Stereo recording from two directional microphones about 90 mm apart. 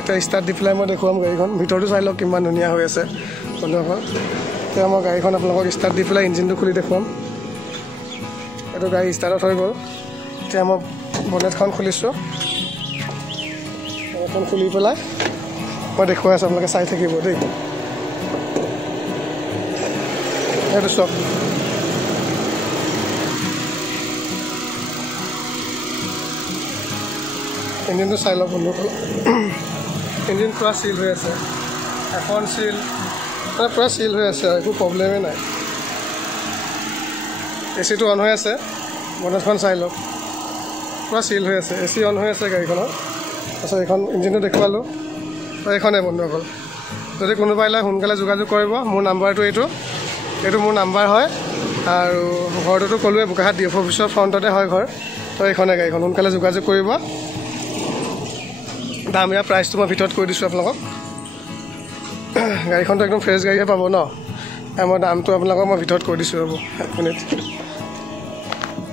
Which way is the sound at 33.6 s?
10° left (ahead or behind).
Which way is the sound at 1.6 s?
20° right (ahead or behind).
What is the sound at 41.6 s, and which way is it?
Speech, 20° right (ahead or behind).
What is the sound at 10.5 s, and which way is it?
Speech, 25° left (ahead or behind).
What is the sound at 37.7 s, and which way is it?
Speech, centre (ahead or behind).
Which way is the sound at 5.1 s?
25° right (ahead or behind).